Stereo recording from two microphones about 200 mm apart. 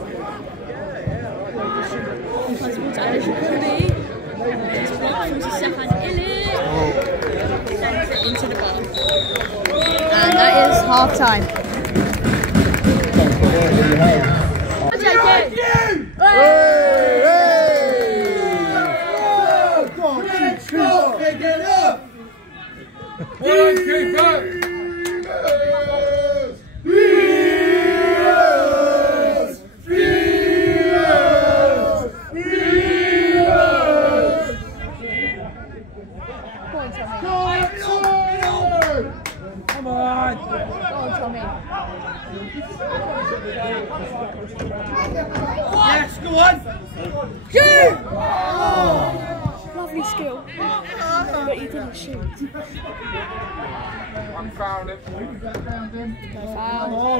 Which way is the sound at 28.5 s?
50° right (ahead or behind).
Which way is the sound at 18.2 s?
60° right (ahead or behind).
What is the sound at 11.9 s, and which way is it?
Run, 40° right (ahead or behind).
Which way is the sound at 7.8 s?
55° right (ahead or behind).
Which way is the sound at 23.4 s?
55° right (ahead or behind).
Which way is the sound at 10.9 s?
15° right (ahead or behind).